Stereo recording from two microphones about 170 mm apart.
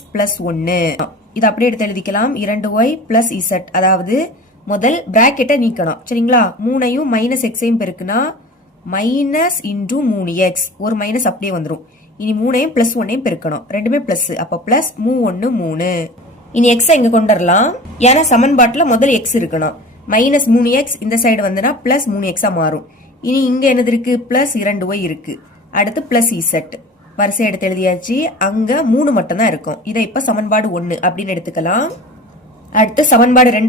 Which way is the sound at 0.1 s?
55° left (ahead or behind).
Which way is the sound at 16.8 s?
45° left (ahead or behind).